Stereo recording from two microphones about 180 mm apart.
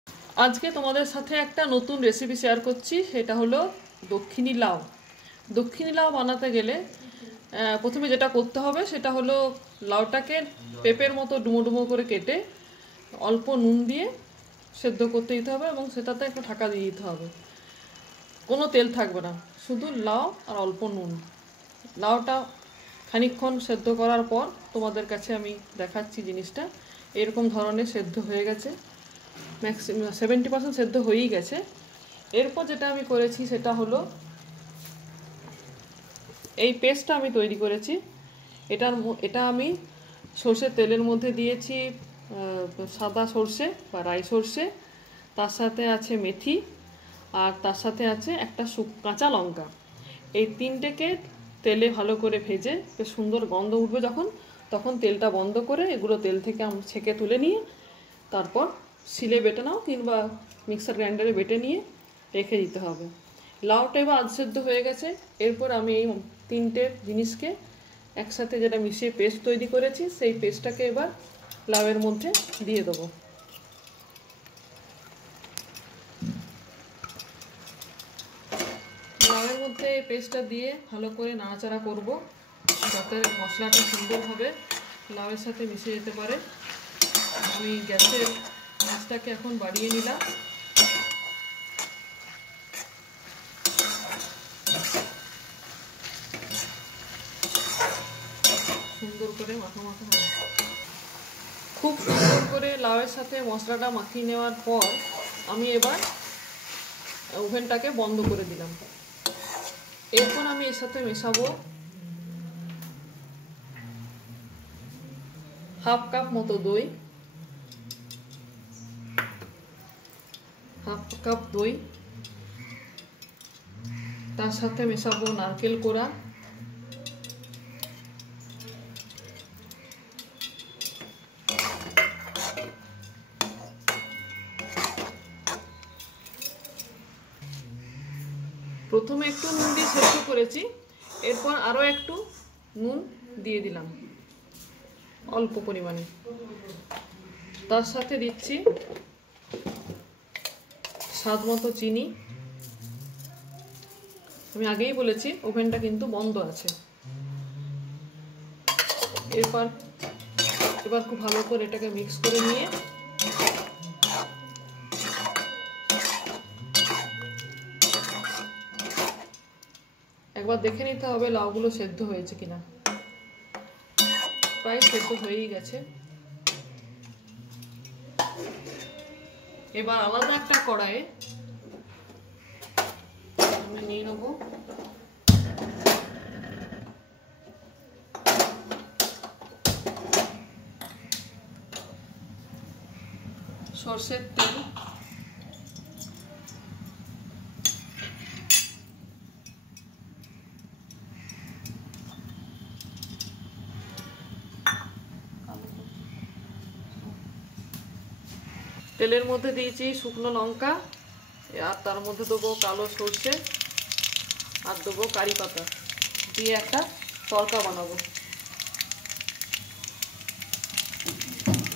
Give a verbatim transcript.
आज के तुम्हारे साथे एक नतून रेसिपि शेयर करছি সেটা হলো দক্ষিণী লাউ। দক্ষিণী লাউ বানাতে গেলে প্রথমে যেটা করতে হবে সেটা হলো লাউটাকে পেঁপের মতো ডুমো ডুমো করে কেটে অল্প নুন দিয়ে সেদ্ধ করতে দিতে হবে এবং সেটাতে একটু ঢাকা দিয়ে দিতে হবে। কোনো তেল থাকবে না, শুধু লাউ আর অল্প নুন। লাউটা খানিকক্ষণ সেদ্ধ করার পর তোমাদের কাছে আমি দেখাচ্ছি জিনিসটা এরকম ধরনের সেদ্ধ হয়ে গেছে, ম্যাক্সিমাম সেভেন্টি পার্সেন্ট সেদ্ধ হয়েই গেছে। এরপর যেটা আমি করেছি সেটা হলো এই পেস্টটা আমি তৈরি করেছি। এটার এটা আমি সর্ষের তেলের মধ্যে দিয়েছি সাদা সর্ষে বা রাই সর্ষে, তার সাথে আছে মেথি আর তার সাথে আছে একটা কাঁচা লঙ্কা। এই তিনটেকে তেলে ভালো করে ভেজে বেশ সুন্দর গন্ধ উঠবে যখন, তখন তেলটা বন্ধ করে এগুলো তেল থেকে ছেঁকে তুলে নিয়ে তারপর শিলে বেটে নাও কিংবা মিক্সার গ্রাইন্ডারে বেটে নিয়ে রেখে দিতে হবে। লাউটা এবার আধ সেদ্ধ হয়ে গেছে। এরপর আমি এই তিনটে জিনিসকে একসাথে যেটা মিশিয়ে পেস্ট তৈরি করেছি সেই পেস্টটাকে এবার লাউয়ের মধ্যে দিয়ে দেবো। লাউয়ের মধ্যে এই পেস্টটা দিয়ে ভালো করে নাড়াচাড়া করব যাতে মশলাটা সুন্দরভাবে লাউয়ের সাথে মিশে যেতে পারে। আমি গ্যাসের আঁচটাকে এখন বাড়িয়ে নিলাম। সুন্দর করে মাখা মাখা হবে। খুব সুন্দর করে লাউয়ের সাথে মশলাটা মাখিয়ে নেওয়ার পর আমি এবার ওভেনটাকে বন্ধ করে দিলাম। এরপর আমি এর সাথে মেশাবো হাফ কাপ মতো দই, হাফ কাপ দই, তার সাথে মেশাবো নারকেল কোড়া, প্রথমে একটু নুন দিয়ে সেদ্ধ করেছি, এরপর আরও একটু নুন দিয়ে দিলাম অল্প পরিমাণে। তার সাথে দিচ্ছি স্বাদ মতো চিনি। আমি আগেই বলেছি ওভেনটা কিন্তু বন্ধ আছে। এরপর এবার খুব ভালো করে এটাকে মিক্স করে নিয়ে একবার দেখে নিতে হবে লাউগুলো সেদ্ধ হয়েছে কিনা। প্রায় সেদ্ধ হয়েই গেছে। এবার আলাদা একটা কড়াইয়ে আমি নিয়ে নেব সরষের তেল, তেলের মধ্যে দিয়েছি শুকনো লঙ্কা আর তার মধ্যে দেবো কালো সর্ষে আর দেবো কারি পাতা দিয়ে একটা তড়কা বানাবো।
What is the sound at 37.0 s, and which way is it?
Speech, 10° left (ahead or behind).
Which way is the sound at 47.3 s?
50° left (ahead or behind).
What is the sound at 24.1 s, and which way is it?
Speech, centre (ahead or behind).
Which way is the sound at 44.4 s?
25° left (ahead or behind).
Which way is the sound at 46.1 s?
40° left (ahead or behind).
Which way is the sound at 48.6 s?
30° left (ahead or behind).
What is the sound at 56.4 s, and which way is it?
A woman's voice, 30° left (ahead or behind).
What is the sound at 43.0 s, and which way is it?
Speech, 25° left (ahead or behind).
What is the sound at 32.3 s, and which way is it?
Speech, 20° right (ahead or behind).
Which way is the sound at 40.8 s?
40° left (ahead or behind).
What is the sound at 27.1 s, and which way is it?
Speech, centre (ahead or behind).